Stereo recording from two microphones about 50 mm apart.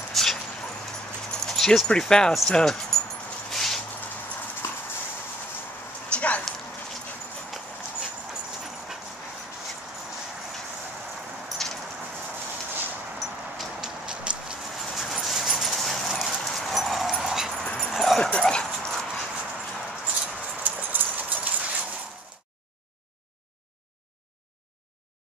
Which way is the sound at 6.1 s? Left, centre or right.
Left.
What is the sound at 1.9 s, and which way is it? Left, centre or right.
Speech, centre.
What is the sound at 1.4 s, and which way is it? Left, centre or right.
Keys jangling, centre.